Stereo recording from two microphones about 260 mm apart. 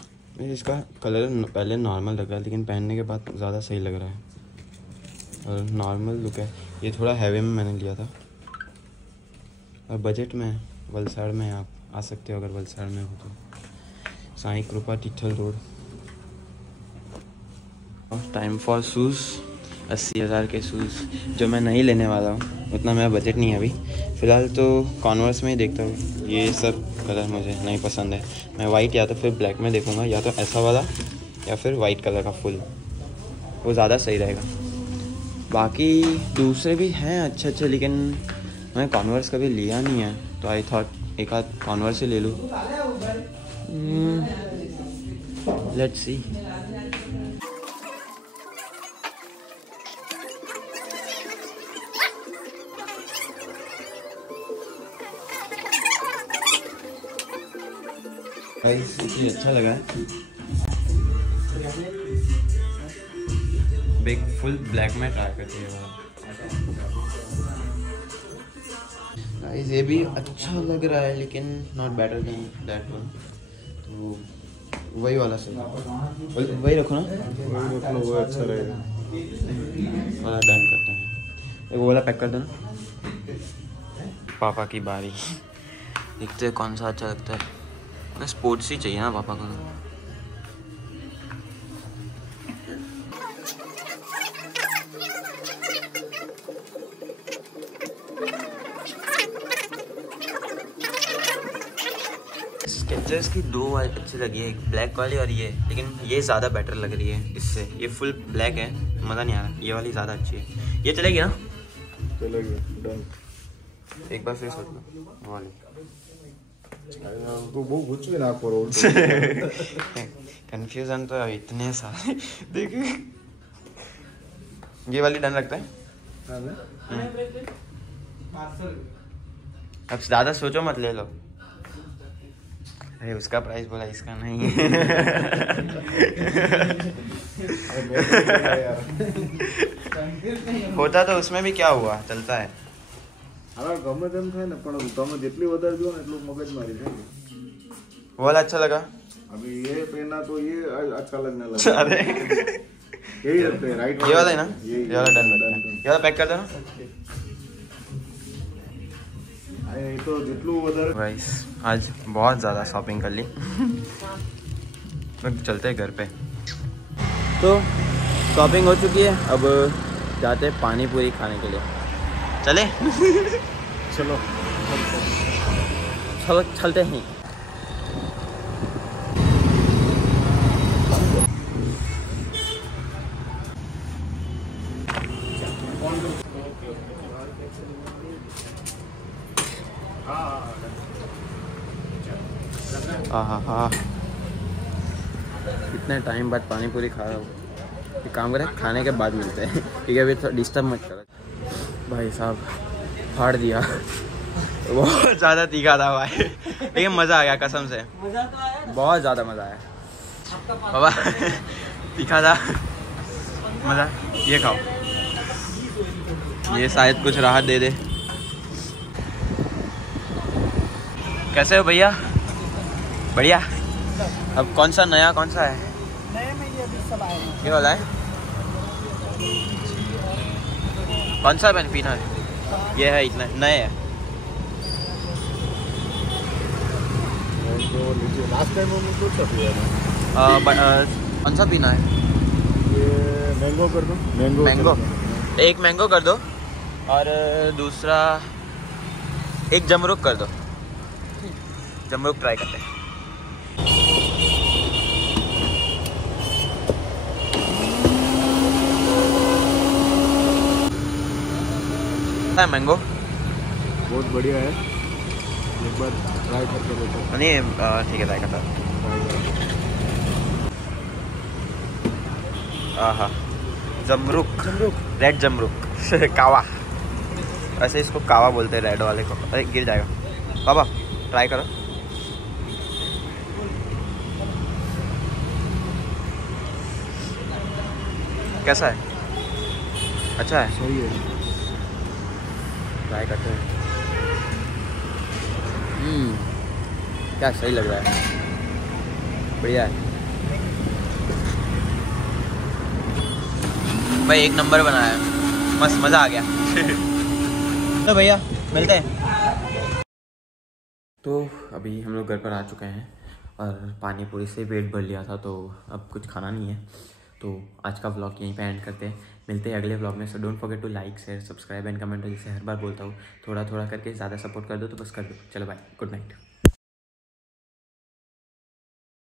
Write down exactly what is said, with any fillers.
इसका कलर पहले नॉर्मल लगा लेकिन पहनने के बाद ज़्यादा सही लग रहा है और नॉर्मल लुक है। ये थोड़ा हैवी में मैंने लिया था और बजट में वलसाड़ में आप आ सकते हो अगर वलसाड़ में हो तो। साईं कृपा टिठल रोड। टाइम फॉर शूज़, अस्सी हज़ार के शूज़ जो मैं नहीं लेने वाला हूँ, उतना मेरा बजट नहीं है अभी फ़िलहाल, तो कॉन्वर्स में ही देखता हूँ। ये सब कलर मुझे नहीं पसंद है, मैं वाइट या तो फिर ब्लैक में देखूँगा, या तो ऐसा वाला या फिर वाइट कलर का फुल, वो ज़्यादा सही रहेगा। बाकी दूसरे भी हैं अच्छे अच्छे, लेकिन मैं कॉन्वर्स कभी लिया नहीं है तो आई थॉट एक आध कॉन्वर्स ही ले लूँ। Let's see. गाइस ये अच्छा लगा है, बिग फुल ब्लैक में ट्राई करते हैं। गाइस ये भी अच्छा लग रहा है लेकिन not better than that one, तो वही वाला सही, वही रखो ना, वो अच्छा रहेगा वाला डन करते हैं। वो वाला पैक कर देना। पापा की बारी, देखते हैं कौन सा अच्छा लगता है। स्पोर्ट्स ही चाहिए ना पापा को। स्केचर्स की दो अच्छी लगी है, एक ब्लैक वाली और ये, लेकिन ये ज़्यादा बेटर लग रही है इससे। ये फुल ब्लैक है, मज़ा नहीं आ रहा, ये वाली ज़्यादा अच्छी है। ये चलेगी ना? चलेगी, डन। एक बार फिर सोच लो वाली तो वो कुछ भी ना करो। कंफ्यूजन तो इतने सारे। देखिए ये वाली डन रखता है। अब ज़्यादा सोचो मत, ले लो। अरे उसका प्राइस बोला, इसका नहीं है। होता तो उसमें भी क्या हुआ, चलता है। गमे तेम थाय ने पण તમે જેટલી વધારે જો ને એટલું મગજમારી થાય। वो वाला अच्छा लगा। अभी ये पहना तो ये अच्छा लगने लगा। अरे यही रखते हैं, राइट ये वाला है ना, ये वाला डन रखते हैं। ये वाला पैक कर दो ना। अरे ये तो जितलू વધારે। गाइस आज बहुत ज़्यादा शॉपिंग कर ली। अब चलते हैं घर पे। तो शॉपिंग हो चुकी है, अब जाते हैं पानी पूरी खाने के लिए। चले? चलो चलो चलते हैं। हाँ हाँ इतने टाइम बाद पानी पूरी खा रहा हूँ। एक काम करें खाने के बाद मिलते हैं, ठीक है? अभी थोड़ा डिस्टर्ब मत करो। भाई साहब फाड़ दिया, बहुत ज़्यादा तीखा था भाई, लेकिन मज़ा आ गया कसम से, मज़ा तो आया, बहुत ज़्यादा मज़ा आया बाबा। तीखा था मज़ा। ये खाओ, ये शायद कुछ राहत दे दे। कैसे हो भैया? बढ़िया। अब कौन सा नया कौन सा है? नए में ये अभी सब आए हैं। ये वाला है? कौन सा मैंने पीना है? ये है, इतना नए है। लास्ट टाइम हमने कौन सा पिया? कौन सा पीना है? ये मैंगो कर दो। मैंगो मैंगो एक मैंगो कर दो और दूसरा एक जमरुक कर दो। जमरुक ट्राई करते हैं। है मैंगो बहुत बढ़िया है, एक बार ट्राई करके देखो। नहीं ठीक है, ट्राई करता हूँ। आहा जमरुक, जमरुक रेड जमरुक कावा, ऐसे इसको कावा बोलते हैं रेड वाले को। अरे गिर जाएगा बाबा, ट्राई करो। कैसा है? अच्छा है, सही है, ट्राई करते हैं। हम्म क्या सही लग रहा है, बढ़िया है भाई, एक नंबर बनाया है, मस्त मज़ा आ गया। तो भैया मिलते हैं। तो अभी हम लोग घर पर आ चुके हैं और पानी पूरी से पेट भर लिया था, तो अब कुछ खाना नहीं है। तो आज का व्लॉग यहीं पे एंड करते हैं, मिलते हैं अगले व्लॉग में। So don't forget to like share subscribe and comment. जैसे हर बार बोलता हूँ, थोड़ा थोड़ा करके ज़्यादा सपोर्ट कर दो तो बस कर दो। चलो बाय, गुड नाइट।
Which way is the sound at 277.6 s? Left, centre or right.
Centre.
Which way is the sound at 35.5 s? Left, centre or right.
Centre.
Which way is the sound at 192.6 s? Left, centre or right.
Centre.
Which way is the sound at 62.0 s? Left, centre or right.
Centre.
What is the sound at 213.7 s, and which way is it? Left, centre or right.
A man's voice, centre.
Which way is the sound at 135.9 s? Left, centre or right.
Centre.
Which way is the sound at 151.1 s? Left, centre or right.
Centre.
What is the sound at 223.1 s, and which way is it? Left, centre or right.
Speech, centre.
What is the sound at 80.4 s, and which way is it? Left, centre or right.
Speech, centre.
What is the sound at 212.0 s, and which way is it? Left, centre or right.
Speech, centre.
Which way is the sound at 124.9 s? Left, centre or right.
Centre.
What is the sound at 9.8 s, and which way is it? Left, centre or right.
Speech, left.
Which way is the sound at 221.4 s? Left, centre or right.
Centre.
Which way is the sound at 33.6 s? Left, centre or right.
Centre.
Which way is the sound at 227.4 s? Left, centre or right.
Centre.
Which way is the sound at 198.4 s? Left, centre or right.
Centre.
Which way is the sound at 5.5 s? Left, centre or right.
Left.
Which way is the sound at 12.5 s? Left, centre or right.
Centre.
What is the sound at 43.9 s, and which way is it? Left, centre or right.
Speech, centre.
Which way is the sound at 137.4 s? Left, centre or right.
Centre.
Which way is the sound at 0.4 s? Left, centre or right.
Left.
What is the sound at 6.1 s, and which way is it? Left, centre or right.
Speech, centre.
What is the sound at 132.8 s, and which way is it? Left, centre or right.
Speech, centre.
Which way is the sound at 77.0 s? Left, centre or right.
Centre.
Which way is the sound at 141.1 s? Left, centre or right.
Centre.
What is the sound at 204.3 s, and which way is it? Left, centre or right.
Speech, right.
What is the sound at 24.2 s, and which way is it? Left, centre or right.
Speech, centre.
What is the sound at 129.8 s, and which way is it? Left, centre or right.
Speech, centre.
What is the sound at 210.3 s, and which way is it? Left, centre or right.
A man's voice, centre.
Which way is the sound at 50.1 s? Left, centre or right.
Centre.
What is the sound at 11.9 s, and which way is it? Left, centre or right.
Speech, left.